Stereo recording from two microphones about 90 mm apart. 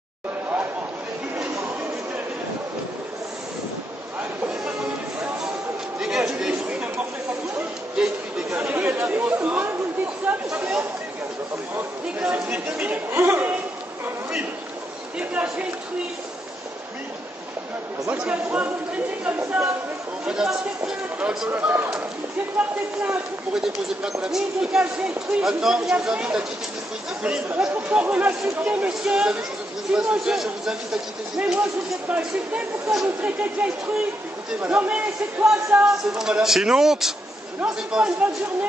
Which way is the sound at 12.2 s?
15° right (ahead or behind).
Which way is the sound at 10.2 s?
15° right (ahead or behind).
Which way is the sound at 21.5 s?
20° right (ahead or behind).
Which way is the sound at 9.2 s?
15° right (ahead or behind).